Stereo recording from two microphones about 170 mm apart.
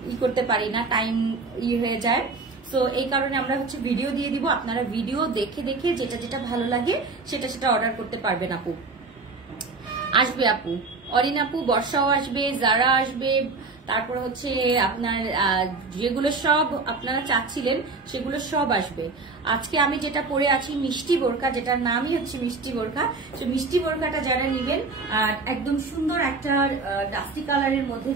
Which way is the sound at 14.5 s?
25° right (ahead or behind).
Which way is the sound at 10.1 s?
25° right (ahead or behind).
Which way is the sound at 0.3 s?
25° right (ahead or behind).